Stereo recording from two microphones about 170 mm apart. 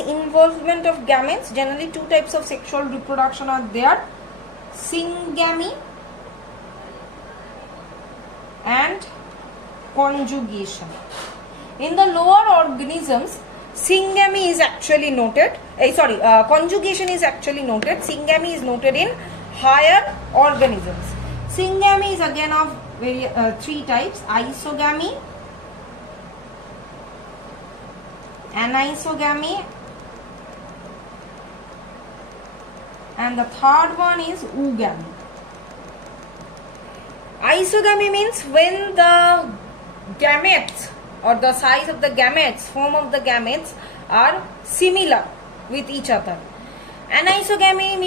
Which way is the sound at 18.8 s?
50° left (ahead or behind).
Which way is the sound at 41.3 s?
60° left (ahead or behind).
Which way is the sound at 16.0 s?
45° left (ahead or behind).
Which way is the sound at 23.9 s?
35° left (ahead or behind).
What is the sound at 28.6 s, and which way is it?
A woman's voice, 40° left (ahead or behind).